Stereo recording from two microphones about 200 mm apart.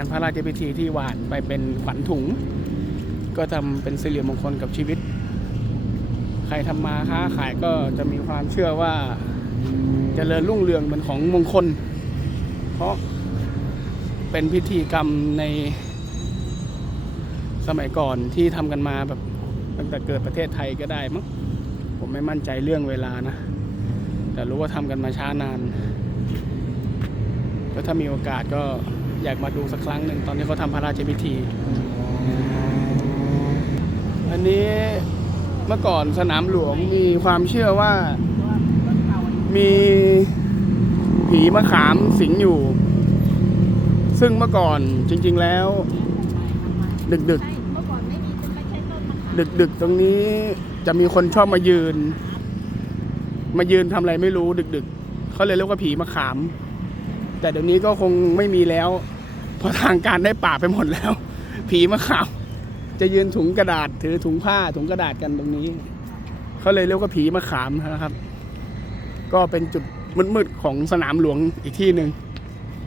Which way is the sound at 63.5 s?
5° left (ahead or behind).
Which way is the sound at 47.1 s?
15° left (ahead or behind).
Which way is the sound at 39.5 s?
10° left (ahead or behind).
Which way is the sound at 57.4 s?
20° left (ahead or behind).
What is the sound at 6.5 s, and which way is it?
Speech, 5° left (ahead or behind).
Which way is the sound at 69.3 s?
15° left (ahead or behind).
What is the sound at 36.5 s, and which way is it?
Speech, 20° left (ahead or behind).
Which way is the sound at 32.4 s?
55° left (ahead or behind).